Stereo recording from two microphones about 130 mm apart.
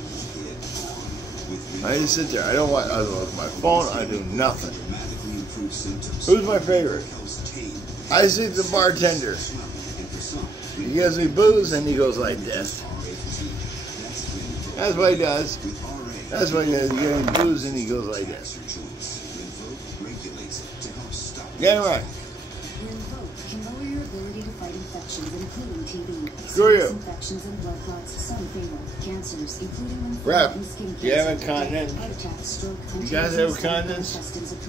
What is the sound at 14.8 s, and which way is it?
Speech, 20° left (ahead or behind).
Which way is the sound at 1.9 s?
30° left (ahead or behind).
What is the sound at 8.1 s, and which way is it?
Speech, 30° left (ahead or behind).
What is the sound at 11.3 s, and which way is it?
Speech, 25° left (ahead or behind).